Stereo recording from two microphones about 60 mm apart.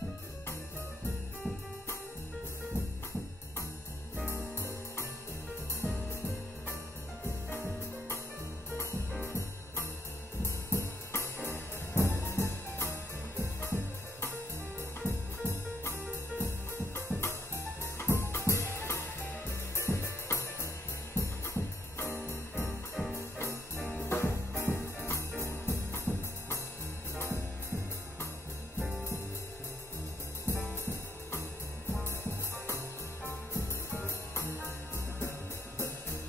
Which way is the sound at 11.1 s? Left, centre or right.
Left.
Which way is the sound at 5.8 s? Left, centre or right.
Left.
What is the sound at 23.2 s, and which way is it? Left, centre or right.
Music, left.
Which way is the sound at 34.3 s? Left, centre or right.
Left.